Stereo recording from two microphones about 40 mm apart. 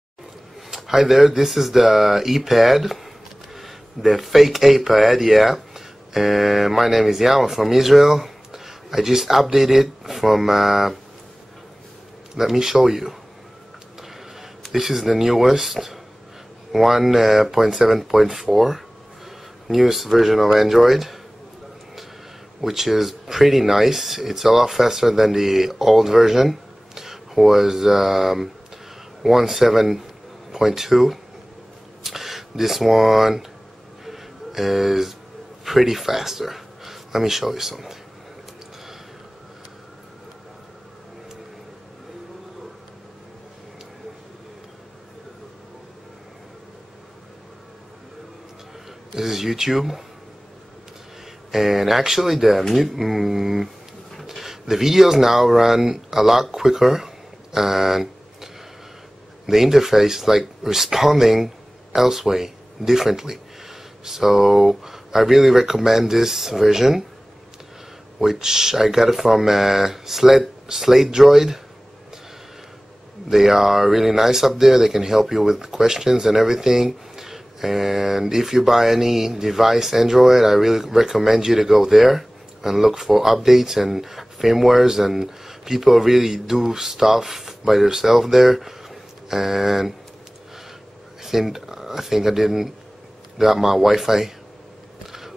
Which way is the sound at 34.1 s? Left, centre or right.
Centre.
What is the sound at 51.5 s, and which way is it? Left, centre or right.
Speech, centre.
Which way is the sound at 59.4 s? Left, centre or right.
Centre.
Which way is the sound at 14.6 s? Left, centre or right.
Centre.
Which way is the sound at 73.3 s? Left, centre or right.
Centre.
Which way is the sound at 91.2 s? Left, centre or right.
Centre.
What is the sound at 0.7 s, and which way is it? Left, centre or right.
Speech, centre.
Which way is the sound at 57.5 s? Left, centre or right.
Centre.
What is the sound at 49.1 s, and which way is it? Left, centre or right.
Speech, centre.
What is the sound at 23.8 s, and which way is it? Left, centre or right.
Speech, centre.